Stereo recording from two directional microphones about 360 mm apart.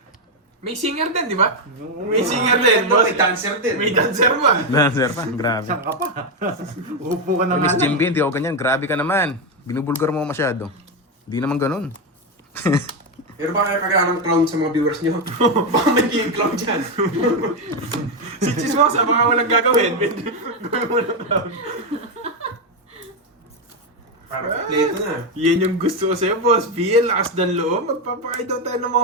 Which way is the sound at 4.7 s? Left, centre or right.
Centre.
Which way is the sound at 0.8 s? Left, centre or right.
Centre.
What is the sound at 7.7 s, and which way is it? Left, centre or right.
A man's voice, centre.